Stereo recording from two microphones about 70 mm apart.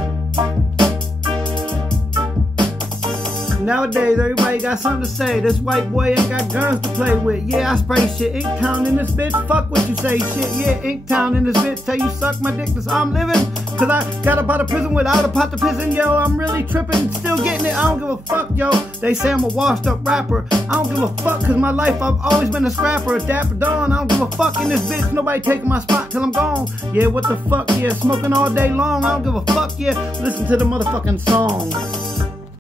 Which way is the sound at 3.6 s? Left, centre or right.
Centre.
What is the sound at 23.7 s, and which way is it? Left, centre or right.
Music, centre.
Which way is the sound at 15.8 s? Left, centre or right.
Right.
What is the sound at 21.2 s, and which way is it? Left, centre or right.
Music, right.